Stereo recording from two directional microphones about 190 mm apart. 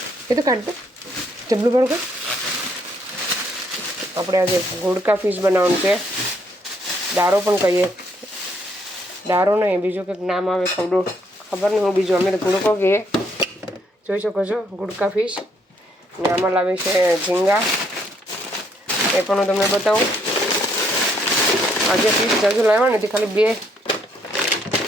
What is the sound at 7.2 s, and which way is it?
Speech, 15° right (ahead or behind).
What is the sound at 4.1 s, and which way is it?
Speech, 15° right (ahead or behind).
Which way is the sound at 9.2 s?
15° right (ahead or behind).